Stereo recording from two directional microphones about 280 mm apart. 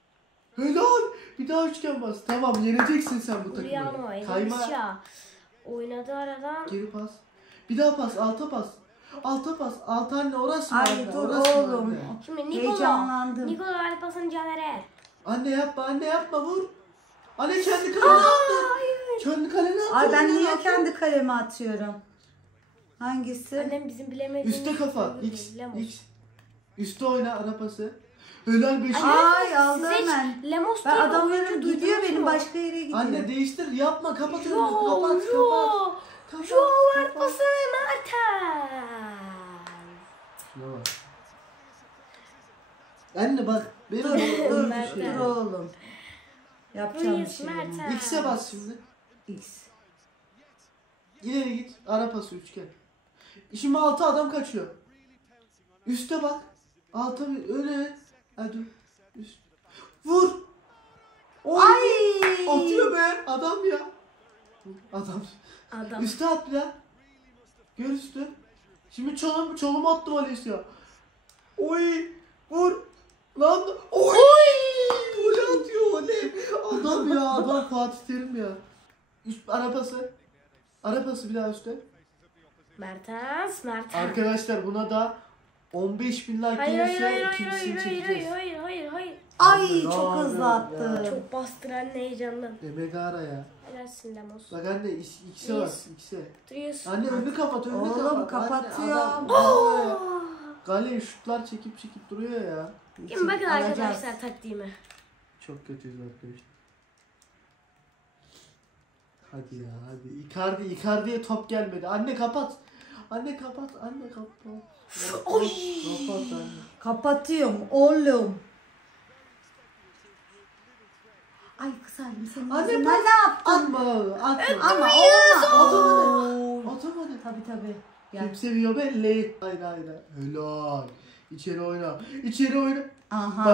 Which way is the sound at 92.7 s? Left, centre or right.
Centre.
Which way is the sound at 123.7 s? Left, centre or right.
Centre.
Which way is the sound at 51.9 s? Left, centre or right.
Centre.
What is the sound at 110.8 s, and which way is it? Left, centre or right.
Speech, centre.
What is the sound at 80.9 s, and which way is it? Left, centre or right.
Speech, centre.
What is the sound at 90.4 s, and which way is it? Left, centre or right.
A woman's voice, centre.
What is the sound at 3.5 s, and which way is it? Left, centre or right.
A woman's voice, centre.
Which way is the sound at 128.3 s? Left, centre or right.
Centre.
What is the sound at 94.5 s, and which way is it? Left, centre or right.
Speech, centre.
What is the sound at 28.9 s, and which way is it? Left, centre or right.
A woman's voice, centre.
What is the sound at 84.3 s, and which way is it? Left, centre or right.
Speech, centre.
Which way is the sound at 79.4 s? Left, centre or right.
Centre.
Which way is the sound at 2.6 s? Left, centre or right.
Centre.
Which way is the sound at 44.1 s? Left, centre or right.
Centre.